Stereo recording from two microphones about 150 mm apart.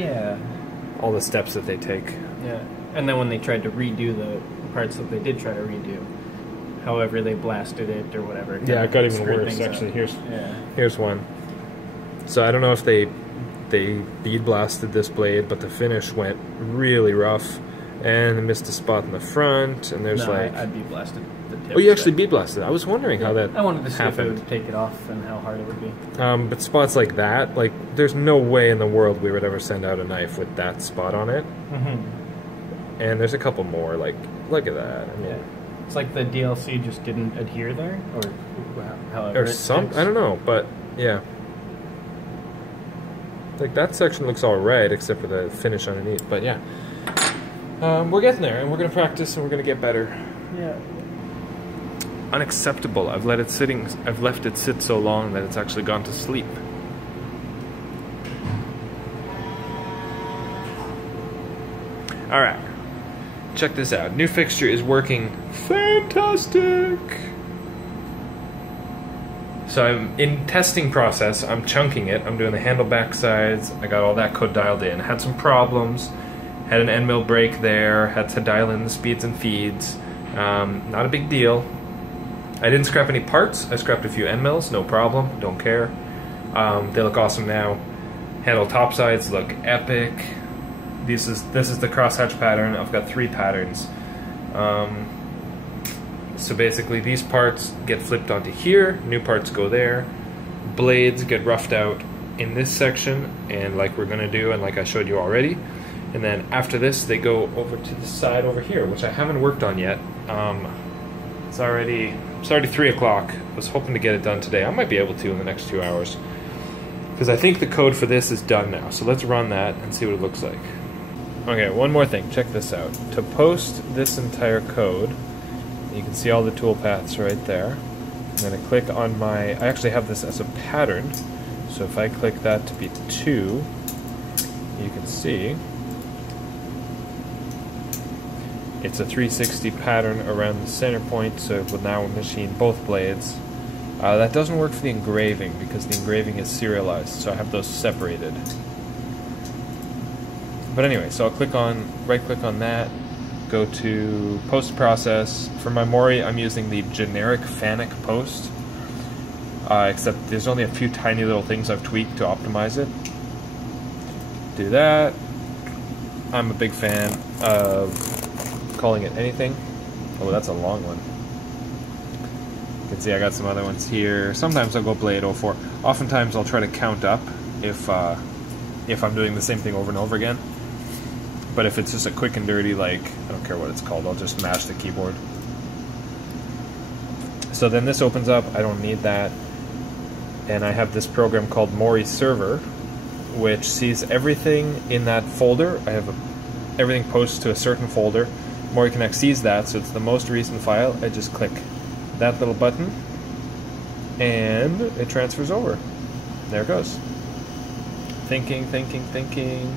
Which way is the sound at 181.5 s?
15° right (ahead or behind).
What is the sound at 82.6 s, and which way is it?
Speech, 15° left (ahead or behind).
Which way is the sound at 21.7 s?
30° left (ahead or behind).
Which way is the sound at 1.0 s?
20° left (ahead or behind).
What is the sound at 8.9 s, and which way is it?
Speech, 50° left (ahead or behind).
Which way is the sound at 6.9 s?
Centre (ahead or behind).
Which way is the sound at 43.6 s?
20° left (ahead or behind).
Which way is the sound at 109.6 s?
10° right (ahead or behind).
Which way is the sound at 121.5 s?
Centre (ahead or behind).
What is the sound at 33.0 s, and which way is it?
Speech, 25° left (ahead or behind).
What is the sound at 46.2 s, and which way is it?
Speech, 40° left (ahead or behind).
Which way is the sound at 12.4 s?
25° left (ahead or behind).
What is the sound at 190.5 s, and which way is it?
Speech, 15° right (ahead or behind).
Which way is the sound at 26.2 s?
25° left (ahead or behind).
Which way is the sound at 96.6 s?
15° left (ahead or behind).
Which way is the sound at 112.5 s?
10° left (ahead or behind).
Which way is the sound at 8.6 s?
30° left (ahead or behind).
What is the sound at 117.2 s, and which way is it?
Speech, 20° left (ahead or behind).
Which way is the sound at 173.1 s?
15° right (ahead or behind).